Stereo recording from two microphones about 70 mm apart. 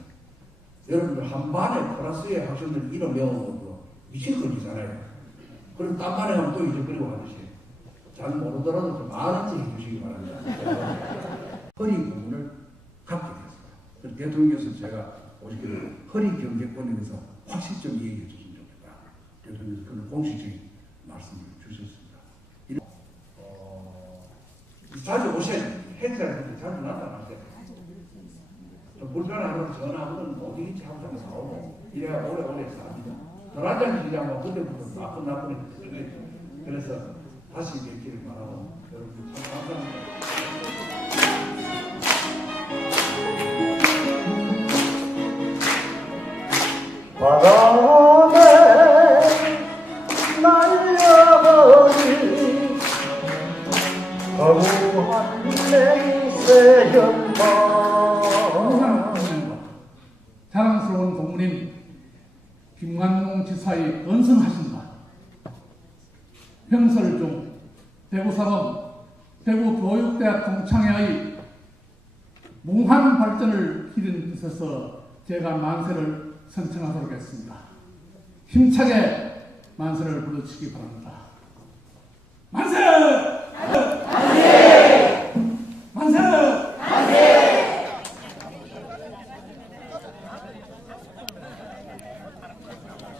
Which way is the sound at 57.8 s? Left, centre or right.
Centre.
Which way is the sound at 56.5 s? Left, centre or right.
Centre.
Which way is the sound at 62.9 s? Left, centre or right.
Centre.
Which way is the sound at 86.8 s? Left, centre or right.
Centre.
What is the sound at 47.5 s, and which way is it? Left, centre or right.
Music, centre.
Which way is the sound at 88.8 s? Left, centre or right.
Right.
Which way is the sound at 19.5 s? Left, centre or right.
Right.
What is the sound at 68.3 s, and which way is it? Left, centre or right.
Music, centre.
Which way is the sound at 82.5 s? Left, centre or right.
Centre.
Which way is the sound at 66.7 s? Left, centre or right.
Centre.